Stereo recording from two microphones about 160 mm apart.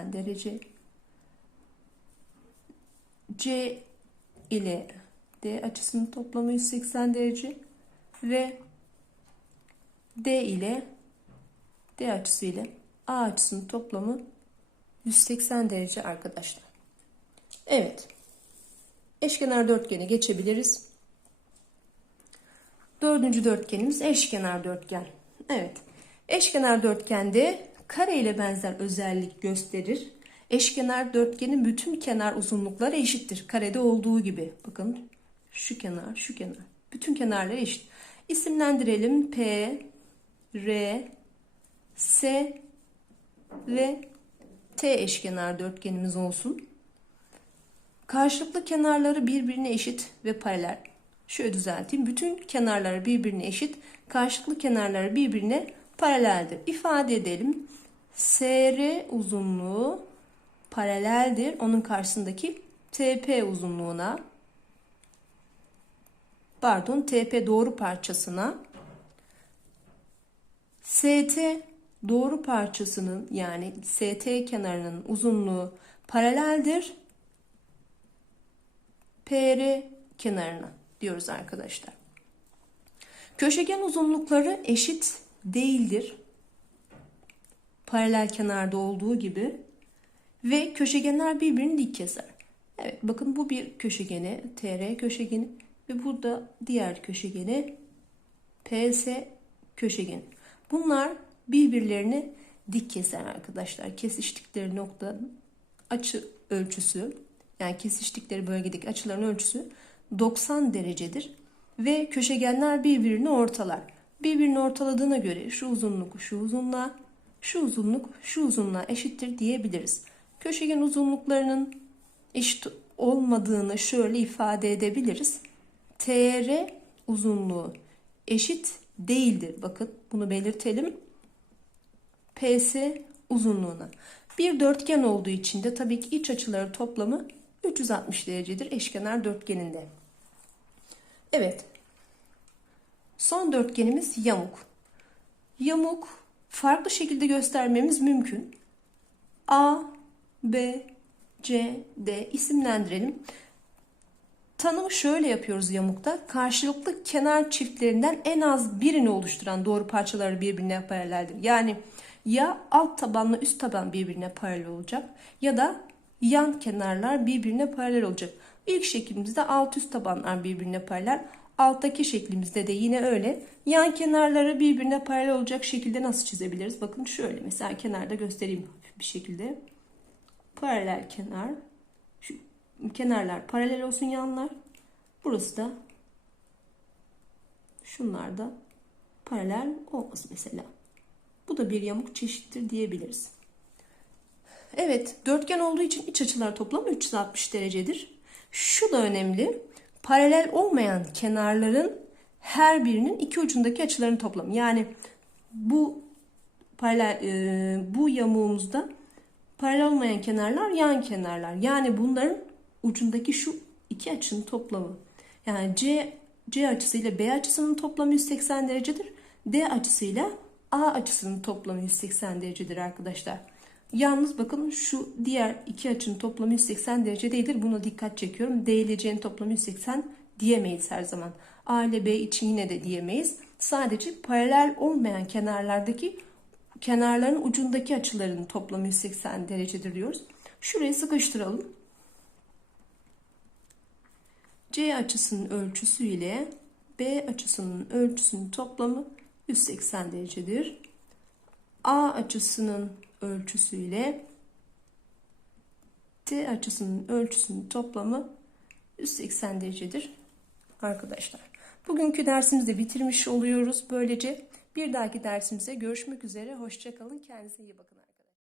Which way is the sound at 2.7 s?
20° left (ahead or behind).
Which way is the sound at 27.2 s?
Centre (ahead or behind).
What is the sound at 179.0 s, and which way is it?
A woman's voice, centre (ahead or behind).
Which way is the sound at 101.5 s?
Centre (ahead or behind).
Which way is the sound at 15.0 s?
Centre (ahead or behind).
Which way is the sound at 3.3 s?
15° left (ahead or behind).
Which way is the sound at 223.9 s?
Centre (ahead or behind).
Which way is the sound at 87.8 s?
Centre (ahead or behind).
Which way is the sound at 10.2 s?
5° left (ahead or behind).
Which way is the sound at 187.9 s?
5° left (ahead or behind).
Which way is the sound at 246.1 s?
Centre (ahead or behind).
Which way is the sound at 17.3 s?
25° right (ahead or behind).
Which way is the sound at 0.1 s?
10° left (ahead or behind).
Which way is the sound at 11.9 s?
10° left (ahead or behind).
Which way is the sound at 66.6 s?
Centre (ahead or behind).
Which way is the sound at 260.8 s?
15° right (ahead or behind).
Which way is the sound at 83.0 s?
Centre (ahead or behind).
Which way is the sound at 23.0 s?
10° right (ahead or behind).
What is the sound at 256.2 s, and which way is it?
Speech, centre (ahead or behind).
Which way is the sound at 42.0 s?
Centre (ahead or behind).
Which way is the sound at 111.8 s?
Centre (ahead or behind).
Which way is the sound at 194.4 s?
Centre (ahead or behind).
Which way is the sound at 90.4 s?
Centre (ahead or behind).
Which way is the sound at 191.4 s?
5° left (ahead or behind).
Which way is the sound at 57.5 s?
15° left (ahead or behind).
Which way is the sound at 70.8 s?
5° left (ahead or behind).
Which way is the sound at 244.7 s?
Centre (ahead or behind).